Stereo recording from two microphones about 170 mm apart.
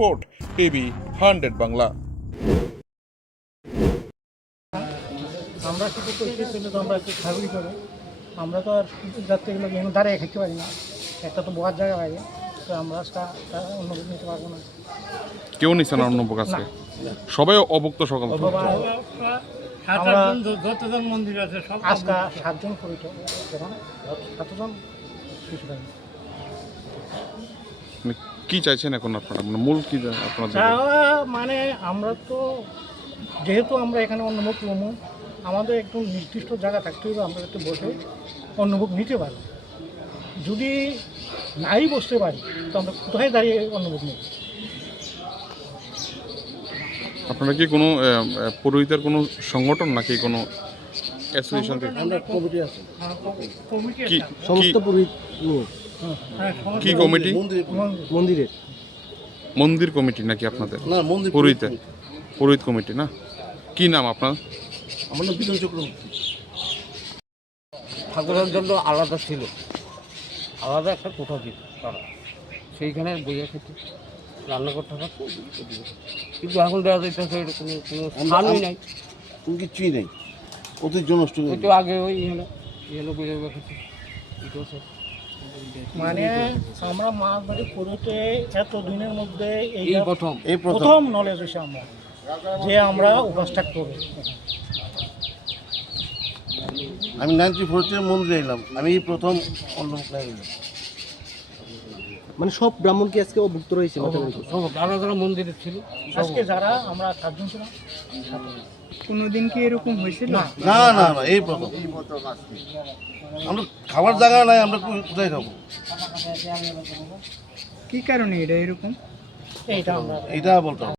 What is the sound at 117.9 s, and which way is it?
Speech, 90° right.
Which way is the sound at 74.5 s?
15° right (ahead or behind).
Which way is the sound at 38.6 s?
5° right (ahead or behind).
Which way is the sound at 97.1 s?
25° left (ahead or behind).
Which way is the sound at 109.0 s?
90° right.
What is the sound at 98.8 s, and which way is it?
Speech, centre (ahead or behind).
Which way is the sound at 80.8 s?
45° left (ahead or behind).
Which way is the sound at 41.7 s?
10° right (ahead or behind).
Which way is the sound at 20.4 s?
65° right (ahead or behind).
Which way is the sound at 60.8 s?
35° right (ahead or behind).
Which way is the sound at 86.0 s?
60° right (ahead or behind).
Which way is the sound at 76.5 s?
15° right (ahead or behind).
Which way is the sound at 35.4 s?
5° right (ahead or behind).